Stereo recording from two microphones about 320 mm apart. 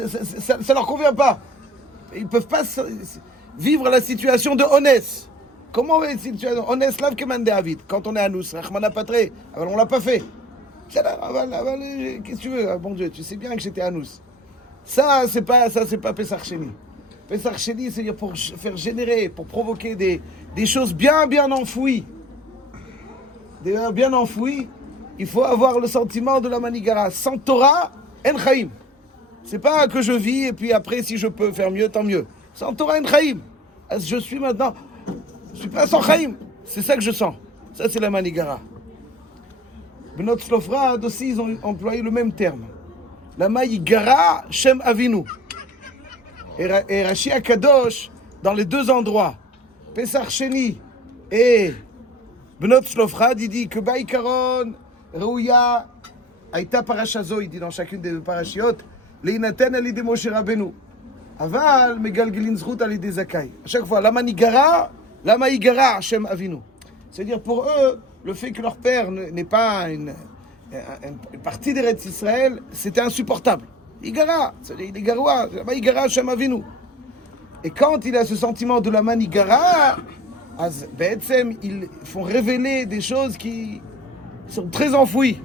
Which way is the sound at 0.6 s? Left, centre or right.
Centre.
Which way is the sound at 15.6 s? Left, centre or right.
Right.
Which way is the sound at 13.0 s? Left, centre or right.
Centre.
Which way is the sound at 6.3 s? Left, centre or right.
Centre.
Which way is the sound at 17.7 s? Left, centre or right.
Centre.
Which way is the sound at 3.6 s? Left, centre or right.
Right.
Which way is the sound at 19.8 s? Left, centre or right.
Right.